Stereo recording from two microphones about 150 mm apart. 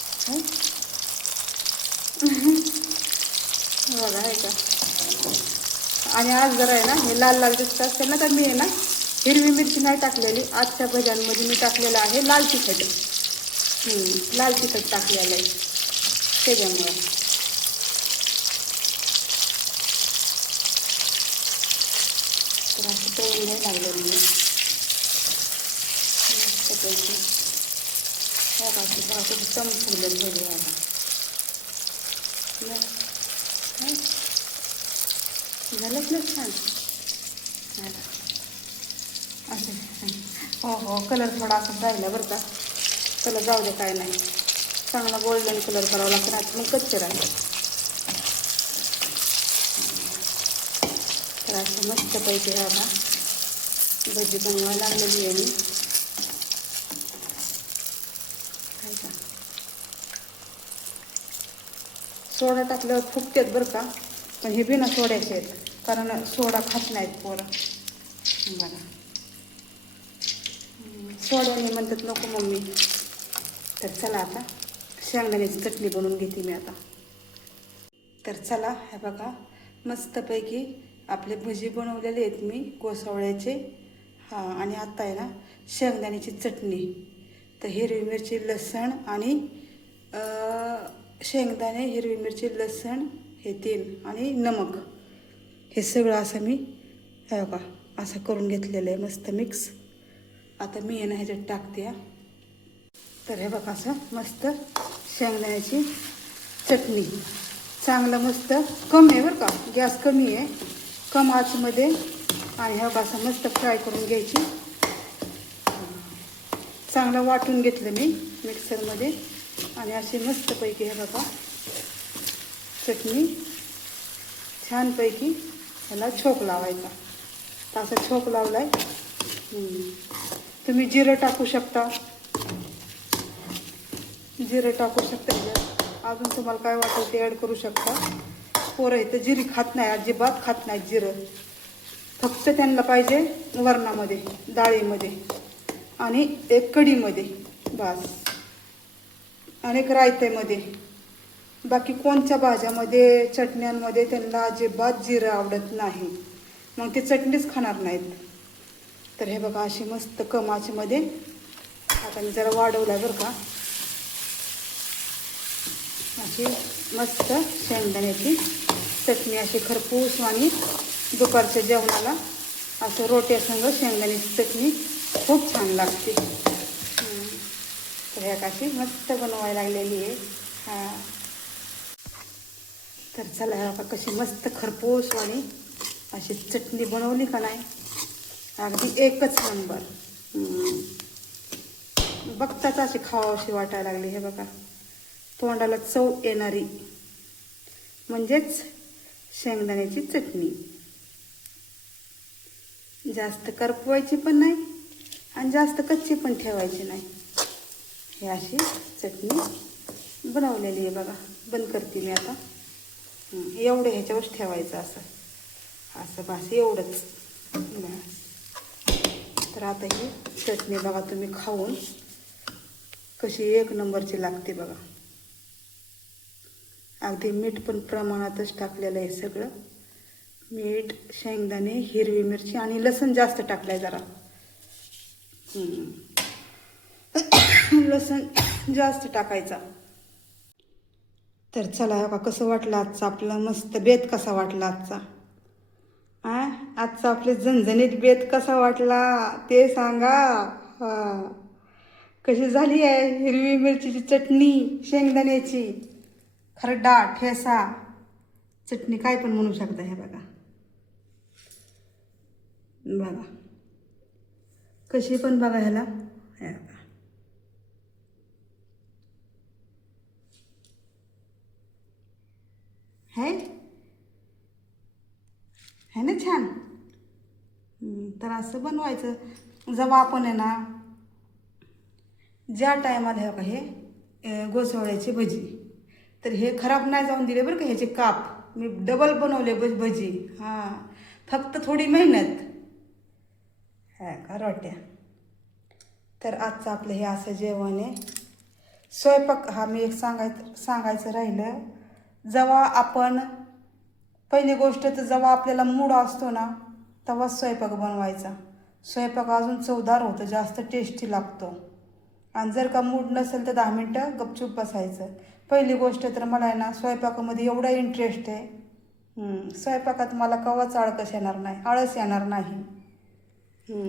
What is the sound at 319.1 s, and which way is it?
A woman's voice, 10° right (ahead or behind).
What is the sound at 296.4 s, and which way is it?
A woman's voice, 5° left (ahead or behind).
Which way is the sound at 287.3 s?
10° right (ahead or behind).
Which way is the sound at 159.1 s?
5° left (ahead or behind).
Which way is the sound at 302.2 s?
15° right (ahead or behind).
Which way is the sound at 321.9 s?
10° right (ahead or behind).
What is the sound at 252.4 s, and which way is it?
A woman's voice, 5° right (ahead or behind).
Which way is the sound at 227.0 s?
10° left (ahead or behind).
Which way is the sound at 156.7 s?
5° left (ahead or behind).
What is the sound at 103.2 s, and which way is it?
Speech, 15° left (ahead or behind).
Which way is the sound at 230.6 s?
20° left (ahead or behind).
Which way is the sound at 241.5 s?
5° left (ahead or behind).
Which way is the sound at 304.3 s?
15° right (ahead or behind).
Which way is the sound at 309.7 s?
5° right (ahead or behind).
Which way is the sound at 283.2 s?
10° right (ahead or behind).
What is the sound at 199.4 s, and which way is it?
A woman's voice, 15° left (ahead or behind).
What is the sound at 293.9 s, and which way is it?
A woman's voice, centre (ahead or behind).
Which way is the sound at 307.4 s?
Centre (ahead or behind).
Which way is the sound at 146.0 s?
15° left (ahead or behind).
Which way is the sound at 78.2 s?
Centre (ahead or behind).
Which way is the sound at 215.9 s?
5° left (ahead or behind).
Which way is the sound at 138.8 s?
10° left (ahead or behind).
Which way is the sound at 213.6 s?
5° left (ahead or behind).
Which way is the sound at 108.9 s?
25° left (ahead or behind).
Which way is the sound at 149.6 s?
10° left (ahead or behind).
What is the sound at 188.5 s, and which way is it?
A woman's voice, 20° left (ahead or behind).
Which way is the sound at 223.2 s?
15° left (ahead or behind).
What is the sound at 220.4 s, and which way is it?
A woman's voice, 5° left (ahead or behind).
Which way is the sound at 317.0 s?
5° left (ahead or behind).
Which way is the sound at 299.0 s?
Centre (ahead or behind).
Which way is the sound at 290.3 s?
5° right (ahead or behind).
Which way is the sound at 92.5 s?
Centre (ahead or behind).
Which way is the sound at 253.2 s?
5° left (ahead or behind).